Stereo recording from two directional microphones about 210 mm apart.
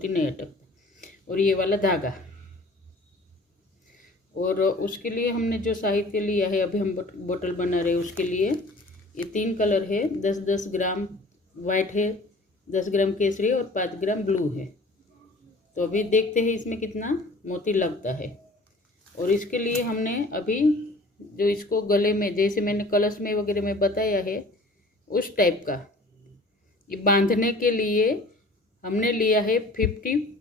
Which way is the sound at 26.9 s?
40° left (ahead or behind).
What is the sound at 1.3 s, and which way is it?
Speech, 40° left (ahead or behind).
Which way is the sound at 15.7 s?
35° left (ahead or behind).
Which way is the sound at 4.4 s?
40° left (ahead or behind).